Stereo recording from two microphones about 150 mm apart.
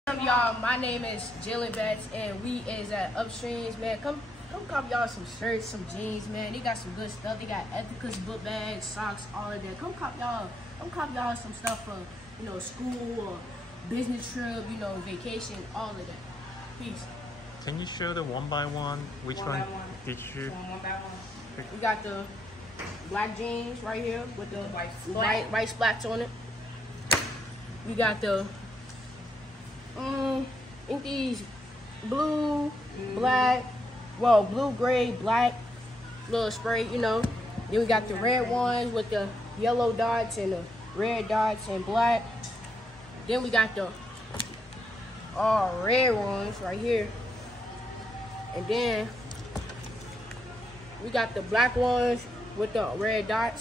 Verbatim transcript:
Y'all, my name is Jalen Betts, and we is at Upstreams, man. Come, come cop y'all some shirts, some jeans, man. They got some good stuff. They got Ethicus book bags, socks, all of that. Come cop y'all, come cop y'all some stuff for, you know, school or business trip, you know, vacation, all of that. Peace. Can you show the one by one? Which one, one, one. did you? One by one. We got the black jeans right here with the white, white, white splats on it. We got the um, I think these blue, mm. black, well, blue, gray, black, little spray, you know. Then we got the red ones with the yellow dots and the red dots and black. Then we got the all uh, red ones right here. And then we got the black ones with the red dots.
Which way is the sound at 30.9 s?
5° left (ahead or behind).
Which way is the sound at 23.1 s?
5° left (ahead or behind).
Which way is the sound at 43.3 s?
5° left (ahead or behind).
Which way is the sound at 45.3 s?
5° left (ahead or behind).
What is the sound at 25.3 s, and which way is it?
A man's voice, centre (ahead or behind).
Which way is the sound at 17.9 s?
25° left (ahead or behind).